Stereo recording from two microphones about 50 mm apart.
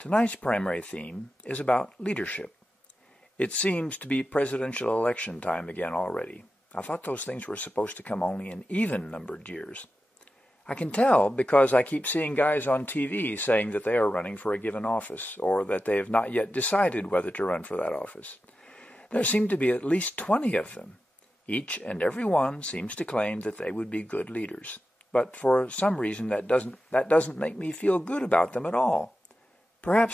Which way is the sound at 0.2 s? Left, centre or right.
Left.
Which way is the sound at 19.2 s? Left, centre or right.
Left.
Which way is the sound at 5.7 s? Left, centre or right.
Left.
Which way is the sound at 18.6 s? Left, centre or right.
Centre.